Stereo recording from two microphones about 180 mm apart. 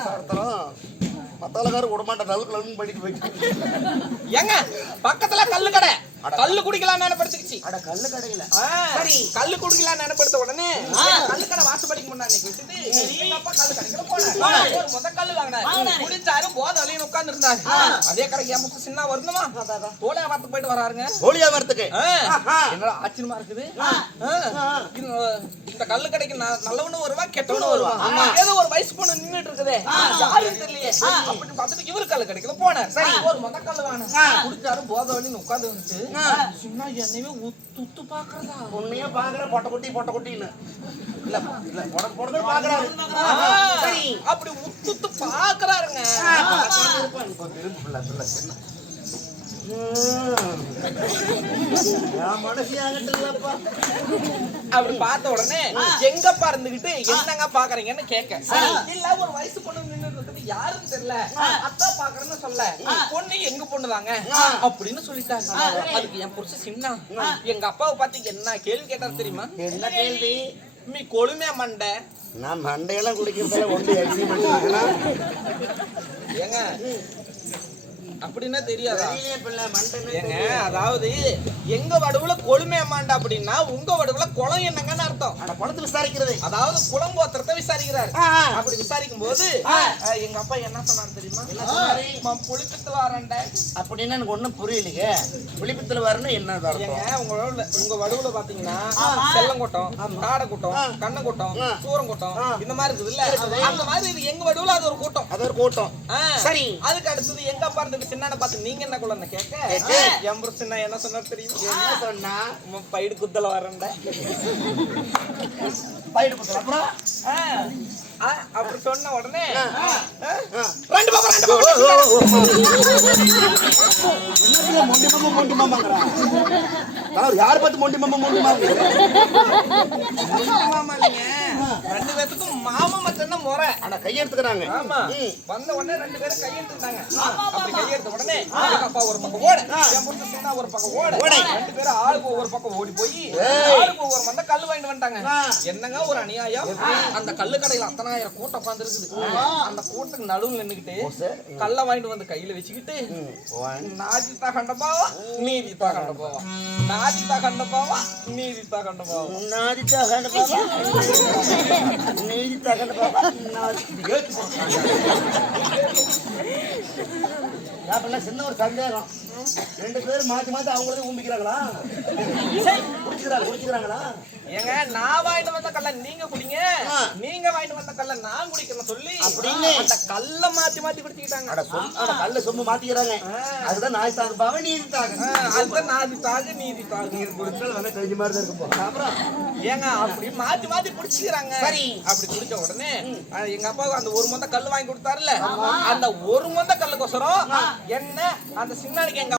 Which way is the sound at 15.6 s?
15° left (ahead or behind).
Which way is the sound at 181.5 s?
Centre (ahead or behind).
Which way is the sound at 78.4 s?
5° right (ahead or behind).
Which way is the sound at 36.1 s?
10° right (ahead or behind).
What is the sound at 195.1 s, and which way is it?
A woman's voice, centre (ahead or behind).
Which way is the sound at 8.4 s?
10° left (ahead or behind).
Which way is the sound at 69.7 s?
10° left (ahead or behind).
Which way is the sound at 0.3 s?
Centre (ahead or behind).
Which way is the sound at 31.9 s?
5° right (ahead or behind).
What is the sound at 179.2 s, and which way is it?
A woman's voice, 5° right (ahead or behind).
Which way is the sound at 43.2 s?
Centre (ahead or behind).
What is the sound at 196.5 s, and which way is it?
A woman's voice, 5° right (ahead or behind).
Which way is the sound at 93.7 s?
5° right (ahead or behind).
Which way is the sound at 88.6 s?
10° left (ahead or behind).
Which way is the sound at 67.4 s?
5° right (ahead or behind).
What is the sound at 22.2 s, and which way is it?
Speech, centre (ahead or behind).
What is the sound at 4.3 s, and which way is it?
Speech, 5° right (ahead or behind).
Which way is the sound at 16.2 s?
Centre (ahead or behind).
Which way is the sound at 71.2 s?
5° right (ahead or behind).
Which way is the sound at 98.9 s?
15° left (ahead or behind).